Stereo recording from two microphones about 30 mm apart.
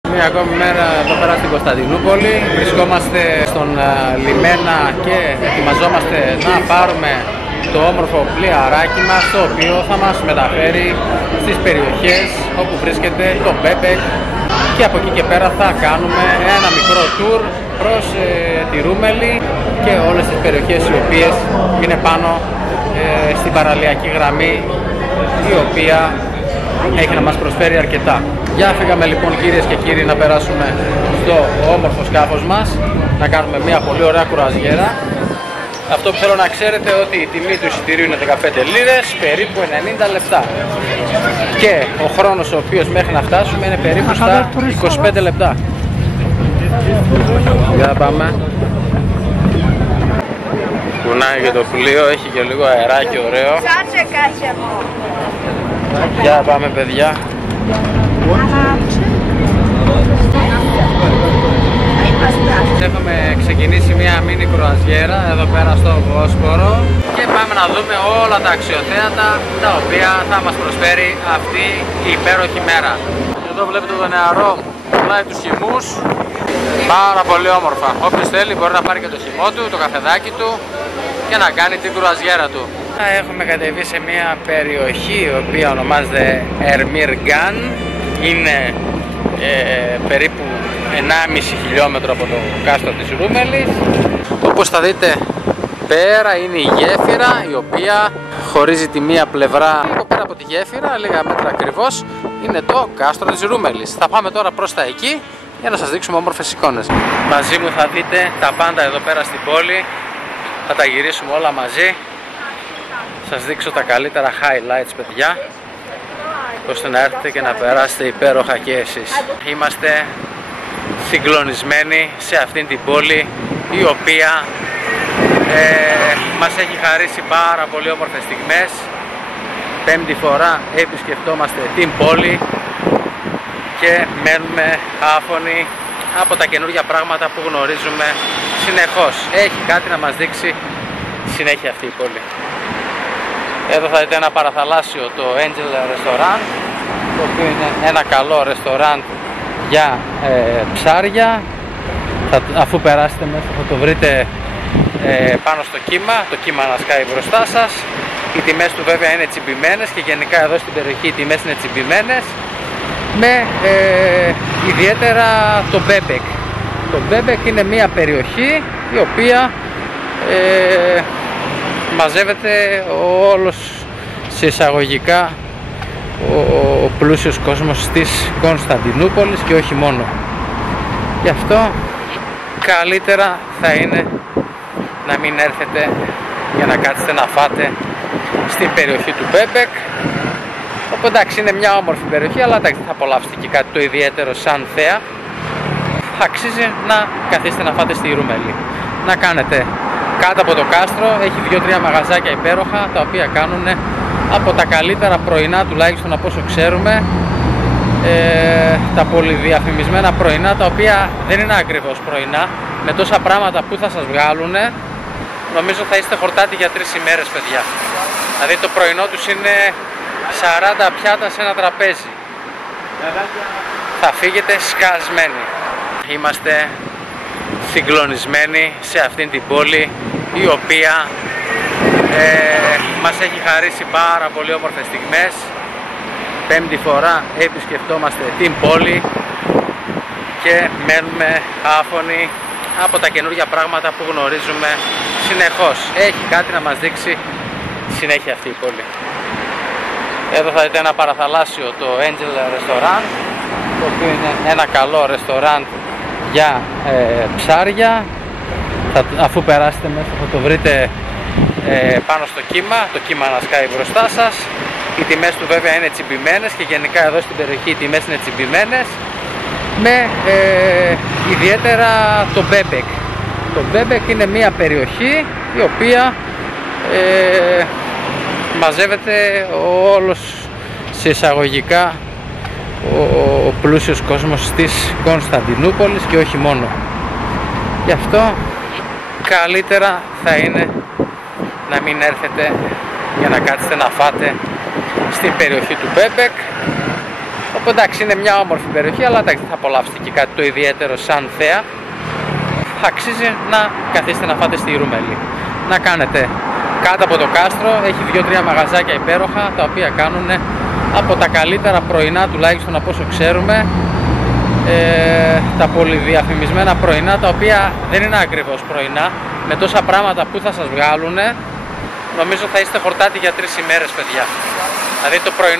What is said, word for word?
Μια ακόμη μέρα εδώ πέρα στην Κωνσταντινούπολη. Βρισκόμαστε στον λιμένα και ετοιμαζόμαστε να πάρουμε το όμορφο πλοιαράκι μας, το οποίο θα μας μεταφέρει στις περιοχές όπου βρίσκεται το Μπέμπεκ, και από εκεί και πέρα θα κάνουμε ένα μικρό tour προς ε, τη Ρούμελη και όλες τις περιοχές οι οποίες είναι πάνω ε, στην παραλιακή γραμμή, η οποία έχει να μας προσφέρει αρκετά. Για φύγαμε λοιπόν, κυρίες και κύριοι, να περάσουμε στο όμορφο σκάφος μας, να κάνουμε μια πολύ ωραία κουραζιέρα. Αυτό που θέλω να ξέρετε ότι η τιμή του εισιτηρίου είναι δεκαπέντε λίρες, περίπου ενενήντα λεπτά. Και ο χρόνος ο οποίος μέχρι να φτάσουμε είναι περίπου στα είκοσι πέντε λεπτά. Για να πάμε. Κουνάει και το πλοίο, έχει και λίγο αεράκι ωραίο. Για να πάμε, παιδιά. Έχουμε ξεκινήσει μια μίνι κρουαζιέρα εδώ πέρα στο Βόσπορο και πάμε να δούμε όλα τα αξιοθέατα τα οποία θα μας προσφέρει αυτή η υπέροχη μέρα. Εδώ βλέπετε το νεαρό πουλάει τους χυμούς, πάρα πολύ όμορφα. Όποιος θέλει μπορεί να πάρει και το χυμό του, το καφεδάκι του και να κάνει την κρουαζιέρα του. Έχουμε κατεβεί σε μια περιοχή η οποία ονομάζεται Ερμιργκάν. Είναι ε, περίπου ενάμιση χιλιόμετρο από το κάστρο της Ρούμελης. Όπως θα δείτε, πέρα είναι η γέφυρα, η οποία χωρίζει τη μία πλευρά. Λίγο πέρα από τη γέφυρα, λίγα μέτρα ακριβώς, είναι το κάστρο της Ρούμελης. Θα πάμε τώρα προς τα εκεί για να σας δείξουμε όμορφες εικόνες. Μαζί μου θα δείτε τα πάντα εδώ πέρα στην πόλη. Θα τα γυρίσουμε όλα μαζί. Σας δείξω τα καλύτερα highlights, παιδιά, ώστε να έρθετε και να περάσετε υπέροχα και εσείς. Είμαστε συγκλονισμένοι σε αυτήν την πόλη, η οποία ε, μας έχει χαρίσει πάρα πολύ όμορφες στιγμές. Πέμπτη φορά επισκεφτόμαστε την πόλη και μένουμε άφωνοι από τα καινούργια πράγματα που γνωρίζουμε συνεχώς. Έχει κάτι να μας δείξει συνέχεια αυτή η πόλη. Εδώ θα δείτε ένα παραθαλάσσιο, το Angel Restaurant, το οποίο είναι ένα καλό ρεστοράντ για ε, ψάρια. Θα, αφού περάσετε μέσα θα το βρείτε ε, πάνω στο κύμα, το κύμα να σκάει μπροστά σας. Οι τιμές του βέβαια είναι τσιμπημένες και γενικά εδώ στην περιοχή οι τιμές είναι τσιμπημένες, με ε, ιδιαίτερα το Μπέμπεκ. Το Μπέμπεκ είναι μια περιοχή η οποία ε, μαζεύεται όλος σε εισαγωγικά ο πλούσιος κόσμος της Κωνσταντινούπολης και όχι μόνο. Γι' αυτό καλύτερα θα είναι να μην έρθετε για να κάτσετε να φάτε στην περιοχή του Πέπεκ. Οπότε εντάξει, είναι μια όμορφη περιοχή, αλλά εντάξει, θα απολαύσετε και κάτι το ιδιαίτερο σαν θέα. Αξίζει να καθίσετε να φάτε στη Ρουμέλη. Να κάνετε κάτω από το κάστρο, έχει δύο τρία μαγαζάκια υπέροχα, τα οποία κάνουν από τα καλύτερα πρωινά, τουλάχιστον από όσο ξέρουμε, ε, τα πολυδιαφημισμένα πρωινά, τα οποία δεν είναι ακριβώς πρωινά. Με τόσα πράγματα που θα σας βγάλουν, νομίζω θα είστε χορτάτοι για τρεις ημέρες, παιδιά. Δηλαδή το πρωινό τους είναι σαράντα πιάτα σε ένα τραπέζι. Θα φύγετε σκασμένοι. Είμαστε συγκλονισμένοι σε αυτήν την πόλη, η οποία ε, μας έχει χαρίσει πάρα πολύ όμορφες στιγμές. Πέμπτη φορά επισκεφτόμαστε την πόλη και μένουμε άφωνοι από τα καινούργια πράγματα που γνωρίζουμε συνεχώς. Έχει κάτι να μας δείξει συνέχεια αυτή η πόλη. Εδώ θα δείτε ένα παραθαλάσσιο, το Angel Restaurant, το οποίο είναι ένα καλό ρεστοράντ για ε, ψάρια. Θα, αφού περάσετε μέσα θα το βρείτε ε, πάνω στο κύμα, το κύμα να σκάει μπροστά σας. Οι τιμές του βέβαια είναι τσιμπημένες και γενικά εδώ στην περιοχή οι τιμές είναι τσιμπημένες, με ε, ιδιαίτερα το Πέπεκ. Το Πέπεκ είναι μια περιοχή η οποία ε, μαζεύεται όλος σε εισαγωγικά ο, ο πλούσιος κόσμος της Κωνσταντινούπολης και όχι μόνο. Γι' αυτό καλύτερα θα είναι να μην έρθετε για να κάτσετε να φάτε στην περιοχή του Πέπεκ. Οπότε εντάξει, είναι μια όμορφη περιοχή, αλλά εντάξει, θα απολαύσετε και κάτι το ιδιαίτερο σαν θέα. Αξίζει να καθίσετε να φάτε στη Ρουμέλη. Να κάνετε κάτω από το κάστρο, έχει δύο τρία μαγαζάκια υπέροχα, τα οποία κάνουν από τα καλύτερα πρωινά, τουλάχιστον από όσο ξέρουμε, ε, τα πολυδιαφημισμένα πρωινά, τα οποία δεν είναι ακριβώς πρωινά. Με τόσα πράγματα που θα σας βγάλουν, νομίζω θα είστε χορτάτοι για τρεις ημέρες, παιδιά. Δηλαδή το πρωινό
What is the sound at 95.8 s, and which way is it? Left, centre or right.
Speech, centre.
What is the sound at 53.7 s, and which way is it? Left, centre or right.
Speech, left.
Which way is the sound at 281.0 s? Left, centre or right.
Centre.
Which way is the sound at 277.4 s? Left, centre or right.
Centre.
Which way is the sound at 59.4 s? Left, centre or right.
Left.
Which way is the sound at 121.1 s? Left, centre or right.
Centre.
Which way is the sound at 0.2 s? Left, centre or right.
Centre.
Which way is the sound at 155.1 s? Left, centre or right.
Centre.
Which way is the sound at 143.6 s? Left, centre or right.
Centre.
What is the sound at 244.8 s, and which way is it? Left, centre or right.
Speech, left.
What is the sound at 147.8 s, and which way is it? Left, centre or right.
Speech, centre.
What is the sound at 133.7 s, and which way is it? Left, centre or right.
Speech, centre.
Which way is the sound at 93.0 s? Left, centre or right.
Centre.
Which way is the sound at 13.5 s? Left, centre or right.
Left.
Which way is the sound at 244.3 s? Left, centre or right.
Left.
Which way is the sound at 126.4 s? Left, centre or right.
Centre.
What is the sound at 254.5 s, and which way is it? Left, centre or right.
Speech, centre.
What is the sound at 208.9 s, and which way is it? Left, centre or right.
Speech, centre.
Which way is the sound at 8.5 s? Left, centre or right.
Centre.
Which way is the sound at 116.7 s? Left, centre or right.
Centre.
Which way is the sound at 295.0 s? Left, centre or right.
Centre.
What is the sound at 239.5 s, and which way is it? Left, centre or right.
Wind, right.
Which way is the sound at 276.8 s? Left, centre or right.
Centre.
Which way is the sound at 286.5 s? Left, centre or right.
Left.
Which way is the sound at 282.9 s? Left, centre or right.
Left.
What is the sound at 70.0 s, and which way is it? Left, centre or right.
Speech, centre.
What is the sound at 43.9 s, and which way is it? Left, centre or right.
Speech, left.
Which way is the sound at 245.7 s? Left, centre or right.
Centre.